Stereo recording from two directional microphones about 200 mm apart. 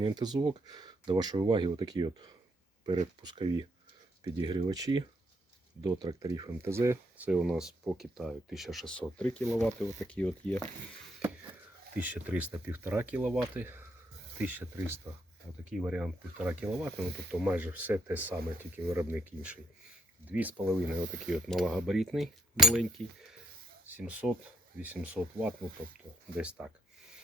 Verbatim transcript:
МТЗовок. До вашої уваги отакі от передпускові підігрівачі до тракторів ем те зет. Це у нас по Китаю тисяча шістсот три кіловати, отакі от є. тисяча триста півтора кіловати, тисяча триста, отакий варіант півтора кіловати, ну, тобто майже все те саме, тільки виробник інший. дві з половиною отакий от малогабаритний, маленький, сімсот-вісімсот ватт, ну тобто десь так.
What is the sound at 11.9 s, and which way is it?
Speech, 5° right (ahead or behind).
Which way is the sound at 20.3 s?
10° right (ahead or behind).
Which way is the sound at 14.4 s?
10° right (ahead or behind).